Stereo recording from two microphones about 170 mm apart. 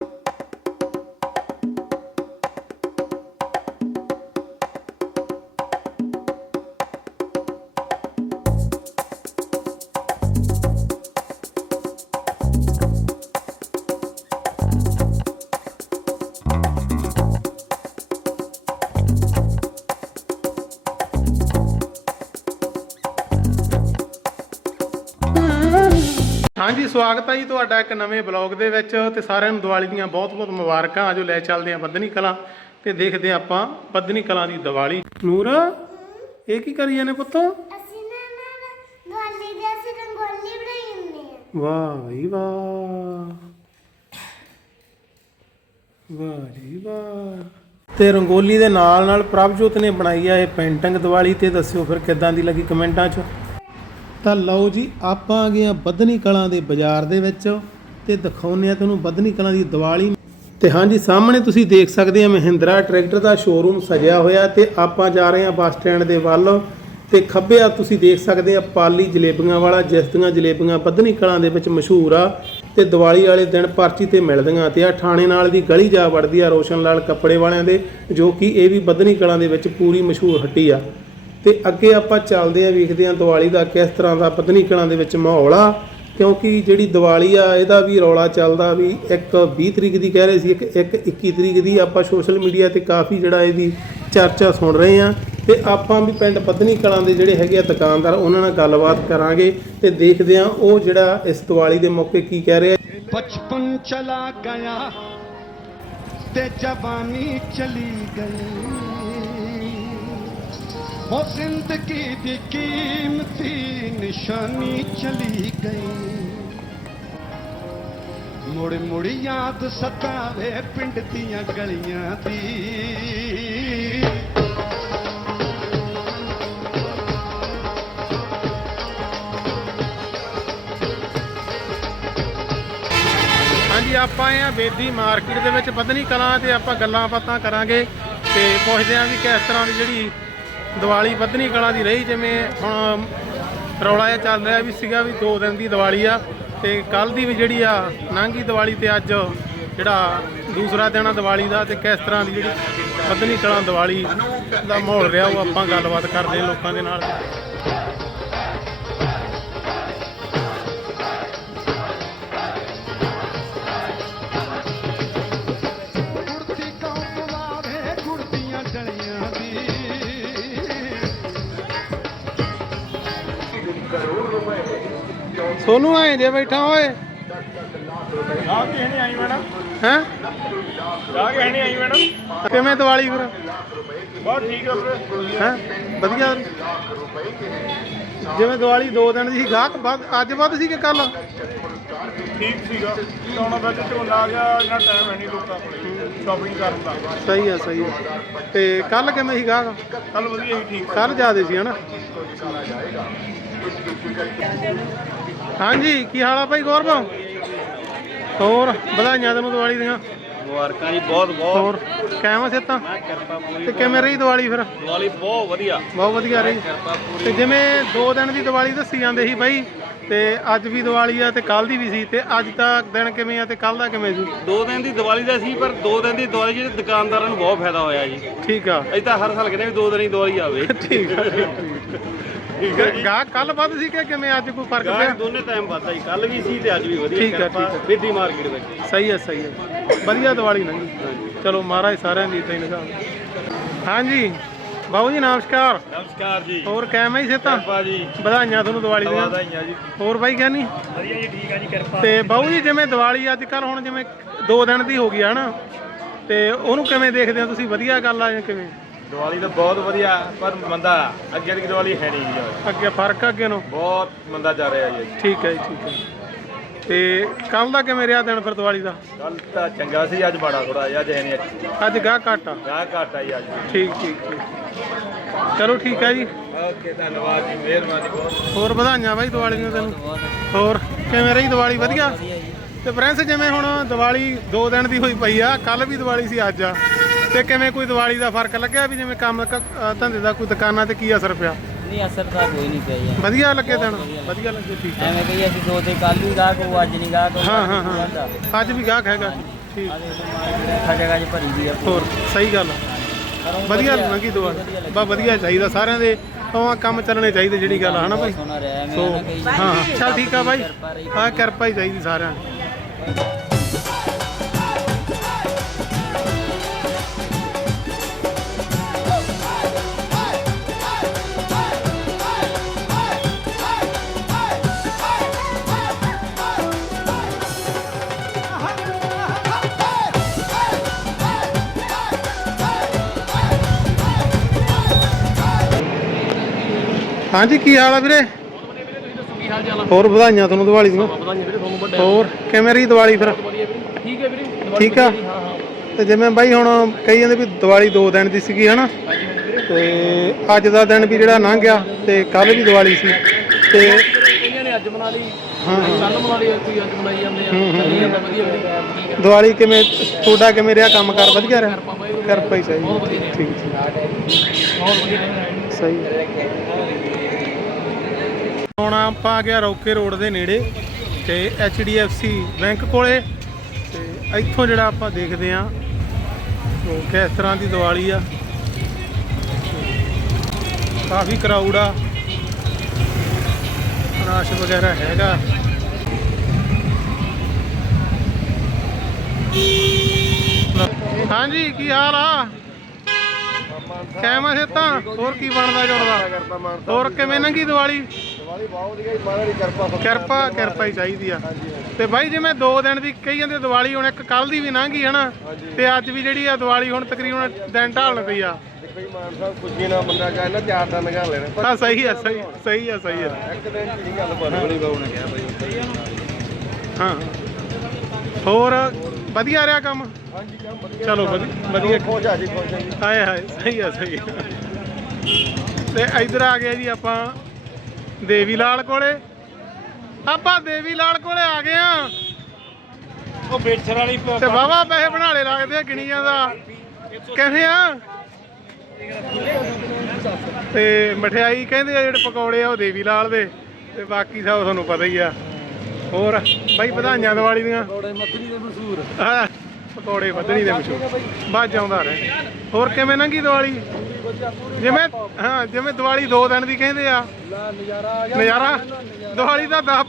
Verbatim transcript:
हाँ जी, स्वागत है जी तुहाडा एक नवे ब्लॉग दे विच ते सारिआं नूं दिवाली दीआं बहुत बहुत मुबारकां। आजो लै चलदे आं बदनी कलां ते देखदे आं आपां बदनी कलां दी दिवाली। नूर ये की करी जाने पुत्त? ਅਸੀਂ ਨਾ दिवाली दी ਅਸੀਂ रंगोली बनाई ਹੁੰਦੀ ਆ। वाह भाई वाह, वाह जी वाह। ते रंगोली दे नाल नाल प्रभजोत ने बनाई है ये पेंटिंग दिवाली ते दस्सिओ फिर किदां दी लगी कमेंटां च। तो लो जी आप आ गए बदनी कलां दे बाजार दे विच ते दिखाउने आ तुहानूं बदनी कलां दी दिवाली। ते हाँ जी, सामने तुसीं देख सकदे आ महिंद्रा ट्रैक्टर दा शोरूम सजिया होया ते आपां जा रहे हैं बस स्टैंड दे वल। ते खब्बे आ तुसीं देख सकदे आ पाली जलेबियां वाला, जिस दियां जलेबियां बदनी कलां दे विच मशहूर आ ते दिवाली वाले दिन पर्ची ते मिलदियां। ते आ थाणे नाल दी गली जा वड़दी आ रोशन लाल कपड़े वालियां दे, जो कि ये भी बदनी कलां दे विच पूरी मशहूर हट्टी आ। तो अगे आप चलते हैं वेखते हैं दिवाली का किस तरह का बदनी कलां दे विच माहौल आ, क्योंकि जी दिवाली आ इहदा भी रौला चलदा भी एक बीस तरीक की कह रहे सी, एक एक इक्की तरीक की आप सोशल मीडिया ते काफ़ी जिहड़ा इहदी चर्चा सुन रहे हैं। तो आपां भी पिंड बदनी कलां दे जिहड़े हैगे दुकानदार उन्हां नाल गलबात करांगे ते देखदे हां वो जिहड़ा इस दिवाली दे मौके की कह रहे हैं। बचपन चला गया ते जवानी चली गई, वो जिंदगी दी कीमती निशानी चली गई। मुड़ मुड़ याद सतावे पिंड दियां गलियां दी, हाँ जी आप आए हैं बेदी मार्केट दे विच बदनी कलां ते आपां गल्लां बातां करांगे ते पुछदे आं भी किस तरह दी जिहड़ी दिवाली बदनी कलां दी रही। जिवें हुण रौला जिहा चल रहा भी सीगा भी दो दिन की दिवाली आ ते कल दी भी जिहड़ी आ नांगी दिवाली ते अज जिहड़ा दूसरा दिन आ दिवाली दा ते किस तरह दी जिहड़ी बदनी कलां दिवाली दा माहौल रहा वो आपां गलबात करदे हां लोकां दे नाल। सोनू आए जे बैठा होए हैं किवें दिवाली फिर बहुत ठीक है वधिया जिवें दिवाली दो दिन दी गाहक वध अज वध सी कि कल ठीक सीगा सोना विच झोला आ गया इन्ना टाइम है नहीं लोकां कोल शॉपिंग करन दा। सही है सही है। ते कल किवें सी गाहक? कल वधिया ही ठीक कल ज़्यादा सी है ना। हाँ जी की हाल है भाई गौरव? होर बधाइयां तैनूं दिवाली दियां मुबारकां जी बहुत बहुत। होर कैम सेता ते किवें रही दिवाली फिर? दिवाली बहुत वधिया बहुत वधिया रही। ते जिवें दो दिन की दिवाली दस्सी जांदे सी बई ते अज भी दिवाली आ ते कल दी भी सी, ते अज दा दिन किवें आ ते कल दा किवें सी? दो दिन की दिवाली दा सी पर दो दिन की दिवाली जी दुकानदारां नूं बहुत फायदा होया जी। ठीक आ, असीं तां हर साल कहंदे भी दो दिन की दिवाली आवे। ठीक आ। ਗਾਹਕ ਕੱਲ ਵੱਧ ਸੀ ਕਿ ਕਿਵੇਂ ਅੱਜ ਕੋਈ ਫਰਕ ਪਿਆ? ਦੋਨੇ ਟਾਈਮ ਵੱਧਦਾ ਜੀ, ਕੱਲ ਵੀ ਸੀ ਤੇ ਅੱਜ ਵੀ ਵਧੀਆ। ਠੀਕ ਹੈ, ਠੀਕ ਹੈ। ਬੇਦੀ ਮਾਰਕੀਟ ਵਿੱਚ ਸਹੀ ਹੈ, ਸਹੀ ਹੈ, ਵਧੀਆ ਦੀਵਾਲੀ ਲੰਘੀ। ਚਲੋ ਮਹਾਰਾਜ ਸਾਰਿਆਂ ਦੀ ਇੱਦਾਂ ਹੀ ਲੰਘਾਵੇ। ਹਾਂਜੀ ਬਾਬੂ ਜੀ ਨਮਸਕਾਰ। ਨਮਸਕਾਰ ਜੀ। ਹੋਰ ਕਾਇਮ ਹੈ ਸਿਹਤਾਂ? ਜੀ ਵਧਾਈਆਂ ਤੁਹਾਨੂੰ ਦੀਵਾਲੀ ਦੀਆਂ। ਵਧਾਈਆਂ ਜੀ। ਹੋਰ ਬਾਈ ਗਿਆਨੀ? ਵਧੀਆ ਜੀ, ਠੀਕ ਹੈ ਜੀ, ਕਿਰਪਾ। ਤੇ ਬਾਬੂ ਜੀ ਜਿਵੇਂ ਦੀਵਾਲੀ ਅੱਜ ਕੱਲ੍ਹ ਹੁਣ ਜਿਵੇਂ ਦੋ ਦਿਨ ਦੀ ਹੋ ਗਈ ਹੈ ਨਾ, ਤੇ ਉਹਨੂੰ ਕਿਵੇਂ ਦੇਖਦੇ ਹੋ ਤੁਸੀਂ? ਵਧੀਆ ਗੱਲ ਆ ਜਾਂ ਕਿਵੇਂ? ਦੀਵਾਲੀ ਤਾਂ ਬਹੁਤ ਵਧੀਆ, ਪਰ ਮੰਦਾ ਅੱਗੇ ਦੀ ਦੀਵਾਲੀ ਹੈ ਨਹੀਂ ਜੀ। ਅੱਗੇ ਫਰਕ ਅੱਗੇ ਨੂੰ ਬਹੁਤ ਮੰਦਾ ਜਾ ਰਿਹਾ ਜੀ। ਠੀਕ ਹੈ ਜੀ, ਠੀਕ ਹੈ। ਤੇ ਕੱਲ ਦਾ ਕਿਵੇਂ ਰਿਹਾ ਦਿਨ ਫਿਰ ਦੀਵਾਲੀ ਦਾ? ਕੱਲ ਤਾਂ ਚੰਗਾ ਸੀ, ਅੱਜ ਮਾੜਾ ਥੋੜਾ ਜਿਹਾ। ਅੱਜ ਹੈ ਨਹੀਂ, ਅੱਜ ਗਾਹ ਘੱਟ ਆ। ਗਾਹ ਘੱਟ ਆ ਜੀ ਅੱਜ। ਠੀਕ ਠੀਕ ਠੀਕ। ਚਲੋ ਠੀਕ ਹੈ ਜੀ, ਓਕੇ, ਧੰਨਵਾਦ ਜੀ, ਮਿਹਰਬਾਨੀ ਬਹੁਤ। ਹੋਰ ਵਧਾਈਆਂ ਬਾਈ ਦੀਵਾਲੀ ਦੀਆਂ ਤੈਨੂੰ। ਹੋਰ ਕਿਵੇਂ ਰਹੀ ਦੀਵਾਲੀ? ਵਧੀਆ। ਤੇ ਪ੍ਰਿੰਸ ਜਿਵੇਂ ਹੁਣ ਦੀਵਾਲੀ ਦੋ ਦਿਨ ਦੀ ਹੋਈ ਪਈ ਆ, ਕੱਲ ਵੀ ਦੀਵਾਲੀ ਸੀ ਅੱਜ ਆ, ਤੇ ਕਿਵੇਂ ਕੋਈ ਦੀਵਾਲੀ ਦਾ ਫਰਕ ਲੱਗਿਆ ਵੀ ਜਿਵੇਂ ਕੰਮ ਧੰਦੇ ਦਾ ਕੋਈ ਦੁਕਾਨਾਂ ਤੇ ਕੀ ਅਸਰ ਪਿਆ? ਨਹੀਂ ਅਸਰ ਤਾਂ ਕੋਈ ਨਹੀਂ ਪਿਆ ਜੀ। ਵਧੀਆ ਲੱਗੇ ਦਿਨ? ਵਧੀਆ ਲੱਗੇ। ਠੀਕ ਹੈ। ਐਵੇਂ ਕਹੀ ਅਸੀਂ ਦੋ ਤੇ ਕੱਲ ਵੀ ਗਾਹਕ ਹੋ, ਅੱਜ ਨਹੀਂ ਗਾਹਕ। ਹਾਂ ਹਾਂ ਹਾਂ, ਅੱਜ ਵੀ ਗਾਹਕ ਹੈਗਾ। ਠੀਕ ਜਗ੍ਹਾ 'ਚ ਭਰੀ ਦੀ ਆ। ਹੋਰ ਸਹੀ ਗੱਲ, ਵਧੀਆ ਲੰਘੀ ਦੀਵਾਲੀ। ਬਸ ਵਧੀਆ ਚਾਹੀਦਾ ਸਾਰਿਆਂ ਦੇ ਉਹ ਕੰਮ ਚੱਲਣੇ ਚਾਹੀਦੇ, ਜਿਹੜੀ ਗੱਲ ਹੈ ਨਾ ਭਾਈ। ਸੋ ਹਾਂ ਚੱਲ ਠੀਕ ਆ ਬਾਈ, ਹਾਂ ਕਿਰਪਾ ਹੀ ਚਾਹੀਦੀ ਸਾਰਿਆਂ ਨੂੰ। ਹਾਂਜੀ ਕੀ ਹਾਲ ਆ ਵੀਰੇ? ਹੋਰ ਵਧਾਈਆਂ ਤੁਹਾਨੂੰ ਦੀਵਾਲੀ ਦੀਆਂ। ਹੋਰ ਕਿਵੇਂ ਰਹੀ ਦੀਵਾਲੀ ਫਿਰ? ਠੀਕ ਹੈ ਵੀਰੇ। ਠੀਕ ਆ। ਤੇ ਜਿਵੇਂ ਬਾਈ ਹੁਣ ਕਹੀ ਜਾਂਦੇ ਵੀ ਦੀਵਾਲੀ ਦੋ ਦਿਨ ਦੀ ਸੀਗੀ ਹੈ ਨਾ, ਤੇ ਅੱਜ ਦਾ ਦਿਨ ਵੀ ਜਿਹੜਾ ਲੰਘ ਗਿਆ, ਤੇ ਕੱਲ ਵੀ ਦੀਵਾਲੀ ਸੀ, ਤੇ ਕਈਆਂ ਨੇ ਅੱਜ ਮਨਾ ਲਈ, ਕੱਲ ਮਨਾ ਲਈ, ਅੱਜ ਮਨਾਈ ਜਾਂਦੇ ਆ। ਦੀਵਾਲੀ ਕਿਵੇਂ ਤੁਹਾਡਾ ਕਿਵੇਂ ਰਿਹਾ? ਕੰਮ ਕਾਰ ਵਧੀਆ ਰਿਹਾ? ਕਿਰਪਾ ਹੀ ਸਹੀ। ਠੀਕ ਠੀਕ, ਸਹੀ। ਹੁਣ ਆਪਾਂ ਆ ਗਿਆ ਰੌਕੇ ਰੋਡ ਦੇ ਨੇੜੇ, ਤੇ H D F C bank ਕੋਲੇ, ਤੇ ਇੱਥੋਂ ਜਿਹੜਾ ਆਪਾਂ ਦੇਖਦੇ ਹਾਂ ਕਿਸ ਤਰ੍ਹਾਂ ਦੀ ਦੀਵਾਲੀ ਆ। ਕਾਫੀ ਕਰਾਊਡ ਆ, ਰਸ਼ ਵਗੈਰਾ ਹੈਗਾ। ਹਾਂਜੀ ਕੀ ਹਾਲ ਆ? ਕਹਿਮਾ ਸਿਹਤਾਂ? ਹੋਰ ਕੀ ਬਣਦਾ ਜੁੜਦਾ? ਹੋਰ ਕਿਵੇਂ ਲੰਘੀ ਦੀਵਾਲੀ? ਕਿਰਪਾ ਕਿਰਪਾ ਹੀ ਚਾਹੀਦੀ ਆ। ਤੇ ਬਾਈ ਜਿਵੇਂ ਦੋ ਦਿਨ ਦੀ ਕਹੀ ਜਾਂਦੇ ਦੀਵਾਲੀ, ਹੁਣ ਇੱਕ ਕੱਲ ਦੀ ਵੀ ਲੰਘੀ ਹੈ ਨਾ, ਤੇ ਅੱਜ ਵੀ ਜਿਹੜੀ ਆ ਦੀਵਾਲੀ ਹੁਣ ਤਕਰੀਬਨ ਦਿਨ ਢਾਲਣ ਪਈ ਆ। ਹਾਂ ਸਹੀ ਆ, ਸਹੀ ਸਹੀ ਆ, ਸਹੀ ਆ। ਹਾਂ ਹੋਰ ਵਧੀਆ ਰਿਹਾ ਕੰਮ? ਚਲੋ ਵਧੀਆ। ਹਾਏ ਹਾਏ ਸਹੀ ਆ, ਸਹੀ ਆ। ਤੇ ਇੱਧਰ ਆ ਗਏ ਜੀ ਆਪਾਂ ਦੇਵੀ ਲਾਲ ਕੋਲੇ। ਆਪਾਂ ਦੇਵੀ ਲਾਲ ਕੋਲੇ ਆ ਗਏ ਆ। ਉਹ ਵੇਚਣ ਵਾਲੀ ਤੇ ਵਾਹਵਾ ਪੈਸੇ ਬਣਾਲੇ ਲੱਗਦੇ ਆ, ਗਿਣੀ ਜਾਂਦਾ। ਕਿਵੇਂ ਆ? ਤੇ ਮਠਿਆਈ ਕਹਿੰਦੇ ਆ ਜਿਹੜੇ ਪਕੌੜੇ ਆ ਉਹ ਦੇਵੀ ਲਾਲ ਦੇ, ਤੇ ਬਾਕੀ ਸਭ ਤੁਹਾਨੂੰ ਪਤਾ ਹੀ ਆ। ਹੋਰ ਬਾਈ ਵਧਾਈਆਂ ਦੀਵਾਲੀ ਦੀਆਂ। ਹਾਂ ਪਕੌੜੇ ਵਧਣੀ ਦੇ ਮਸ਼ਹੂਰ, ਬਸ ਆਉਂਦਾ ਰਹੇ। ਹੋਰ ਕਿਵੇਂ ਲੰਘੀ ਦੀਵਾਲੀ? ਜਿਵੇਂ ਹਾਂ ਜਿਵੇਂ ਦੀਵਾਲੀ ਦੋ ਦਿਨ ਦੀ ਕਹਿੰਦੇ ਆ, ਨਜ਼ਾਰਾ। ਦੀਵਾਲੀ ਦਾ ਦਸ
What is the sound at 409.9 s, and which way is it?
Speech, 10° left (ahead or behind).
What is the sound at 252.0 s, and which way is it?
Speech, 10° left (ahead or behind).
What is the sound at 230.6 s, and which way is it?
Speech, 20° left (ahead or behind).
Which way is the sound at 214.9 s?
35° left (ahead or behind).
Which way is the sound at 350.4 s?
10° left (ahead or behind).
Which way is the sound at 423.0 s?
10° left (ahead or behind).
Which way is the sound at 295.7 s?
25° left (ahead or behind).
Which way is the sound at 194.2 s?
15° left (ahead or behind).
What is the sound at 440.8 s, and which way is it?
Speech, 10° left (ahead or behind).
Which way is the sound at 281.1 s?
30° left (ahead or behind).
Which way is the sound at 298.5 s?
25° left (ahead or behind).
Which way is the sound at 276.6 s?
65° left (ahead or behind).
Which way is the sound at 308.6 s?
30° left (ahead or behind).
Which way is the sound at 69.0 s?
15° right (ahead or behind).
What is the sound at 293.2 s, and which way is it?
Speech, 20° left (ahead or behind).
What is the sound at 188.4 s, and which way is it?
Speech, 30° left (ahead or behind).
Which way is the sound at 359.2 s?
10° left (ahead or behind).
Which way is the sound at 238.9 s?
15° left (ahead or behind).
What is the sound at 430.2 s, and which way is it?
Speech, 10° left (ahead or behind).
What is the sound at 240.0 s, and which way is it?
Speech, 25° left (ahead or behind).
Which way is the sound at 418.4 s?
10° left (ahead or behind).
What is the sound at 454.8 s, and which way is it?
Speech, 10° left (ahead or behind).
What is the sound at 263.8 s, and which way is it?
Speech, 25° left (ahead or behind).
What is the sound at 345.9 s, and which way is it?
A man's voice, 15° left (ahead or behind).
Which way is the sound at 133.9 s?
10° left (ahead or behind).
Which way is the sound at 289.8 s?
25° left (ahead or behind).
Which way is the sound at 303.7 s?
25° left (ahead or behind).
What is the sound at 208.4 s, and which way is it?
Speech, 10° left (ahead or behind).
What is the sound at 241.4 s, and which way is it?
Speech, 10° left (ahead or behind).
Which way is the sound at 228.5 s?
15° left (ahead or behind).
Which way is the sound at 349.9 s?
25° left (ahead or behind).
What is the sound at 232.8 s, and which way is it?
Speech, 15° left (ahead or behind).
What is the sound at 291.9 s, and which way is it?
Speech, 30° left (ahead or behind).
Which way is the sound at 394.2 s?
5° left (ahead or behind).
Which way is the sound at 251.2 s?
55° left (ahead or behind).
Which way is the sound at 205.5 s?
15° left (ahead or behind).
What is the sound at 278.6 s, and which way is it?
Speech, 15° left (ahead or behind).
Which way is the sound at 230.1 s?
Centre (ahead or behind).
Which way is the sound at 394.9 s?
5° right (ahead or behind).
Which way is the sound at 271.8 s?
10° left (ahead or behind).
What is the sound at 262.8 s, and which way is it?
A man's voice, 10° left (ahead or behind).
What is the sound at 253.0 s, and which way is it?
A man's voice, 10° left (ahead or behind).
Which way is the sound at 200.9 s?
15° left (ahead or behind).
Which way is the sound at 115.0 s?
Centre (ahead or behind).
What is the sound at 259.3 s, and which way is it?
Speech, 20° left (ahead or behind).